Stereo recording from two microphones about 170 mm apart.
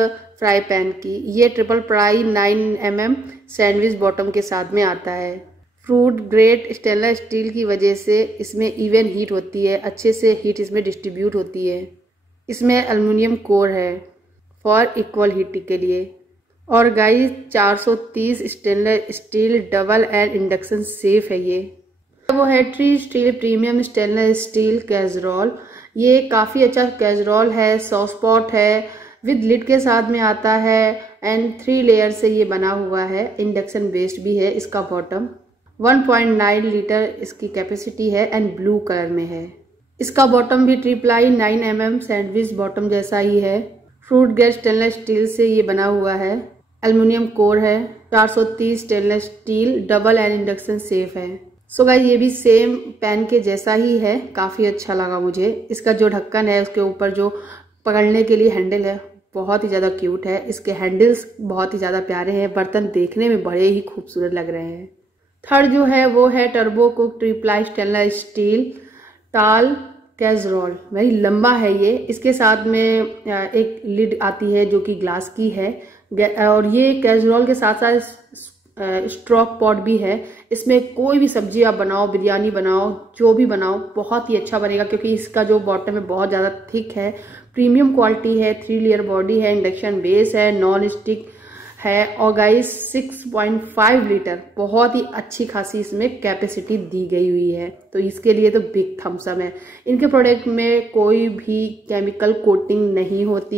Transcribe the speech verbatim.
Fry pan की। ये triple पढ़ाई nine M M sandwich bottom के साथ में आता है। फ्रूट ग्रेड स्टेनलेस स्टील की वजह से इसमें इवन हीट होती है, अच्छे से हीट इसमें डिस्ट्रीब्यूट होती है। इसमें एल्युमिनियम कोर है फॉर इक्वल हीटिंग के लिए। और गाइस चार सौ तीस stainless steel double and induction safe है। ये वो है tree steel premium stainless steel casserole. ये काफ़ी अच्छा कैसरोल है, सॉस पॉट है, विद लिड के साथ में आता है एंड थ्री लेयर से ये बना हुआ है। इंडक्शन बेस्ड भी है इसका bottom. One point nine litre इसकी कैपेसिटी है एंड ब्लू कलर में है। इसका बॉटम भी ट्रिपलाई nine M M sandwich bottom जैसा ही है। फ्रूट ग्रेड स्टेनलेस स्टील से ये बना हुआ है। एल्युमिनियम कोर है। चार सौ तीस stainless steel double and induction safe है। सो गाइस ये भी सेम पैन के जैसा ही है, काफ़ी अच्छा लगा मुझे। इसका जो ढक्कन है उसके ऊपर जो पकड़ने के लिए हैंडल है बहुत ही ज़्यादा क्यूट है। इसके हैंडल्स बहुत ही ज़्यादा प्यारे हैं। बर्तन देखने में बड़े ही खूबसूरत लग रहे हैं। थर्ड जो है वो है टर्बो कुक ट्रिपलाई स्टेनलेस स्टील टाल कैसरोल। वेरी लंबा है ये। इसके साथ में एक लिड आती है जो कि ग्लास की है और ये कैसरोल के साथ साथ स्ट्रोक पॉट भी है। इसमें कोई भी सब्जी आप बनाओ, बिरयानी बनाओ, जो भी बनाओ बहुत ही अच्छा बनेगा क्योंकि इसका जो बॉटम है बहुत ज़्यादा थिक है, प्रीमियम क्वालिटी है, थ्री लेयर बॉडी है, इंडक्शन बेस है, नॉन स्टिक है और guys six point five litre बहुत ही अच्छी खासी इसमें कैपेसिटी दी गई हुई है। तो इसके लिए तो बिग थम्स अप है। इनके प्रोडक्ट में कोई भी केमिकल कोटिंग नहीं होती।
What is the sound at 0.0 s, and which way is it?
A woman's voice, 20° right (ahead or behind).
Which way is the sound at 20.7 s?
10° right (ahead or behind).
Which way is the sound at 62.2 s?
15° right (ahead or behind).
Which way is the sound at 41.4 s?
15° right (ahead or behind).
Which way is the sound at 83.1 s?
10° right (ahead or behind).